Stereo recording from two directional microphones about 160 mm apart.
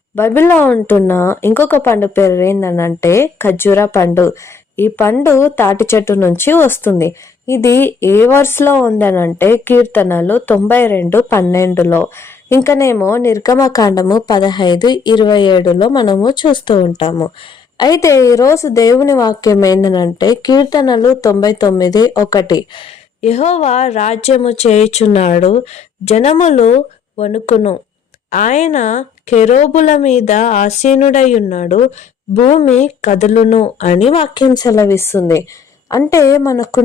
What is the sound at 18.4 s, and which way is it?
A woman's voice, 20° left (ahead or behind).